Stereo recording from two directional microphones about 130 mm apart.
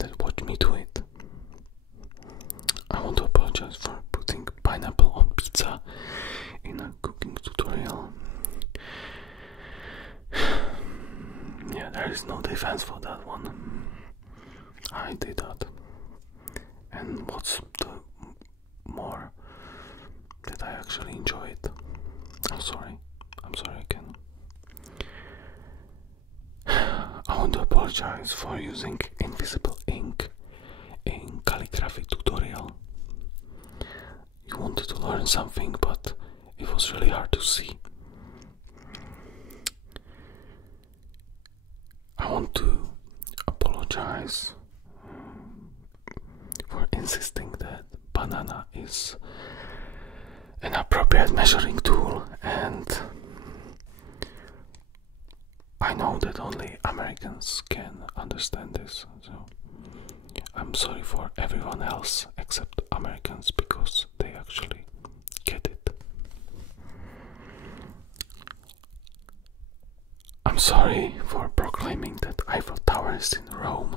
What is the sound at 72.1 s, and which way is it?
Speech, 20° left (ahead or behind).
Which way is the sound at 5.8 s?
40° left (ahead or behind).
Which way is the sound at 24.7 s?
Centre (ahead or behind).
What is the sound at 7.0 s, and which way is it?
Whispering, 35° right (ahead or behind).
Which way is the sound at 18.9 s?
20° left (ahead or behind).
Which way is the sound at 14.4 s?
5° left (ahead or behind).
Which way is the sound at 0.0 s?
35° left (ahead or behind).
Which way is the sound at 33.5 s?
30° left (ahead or behind).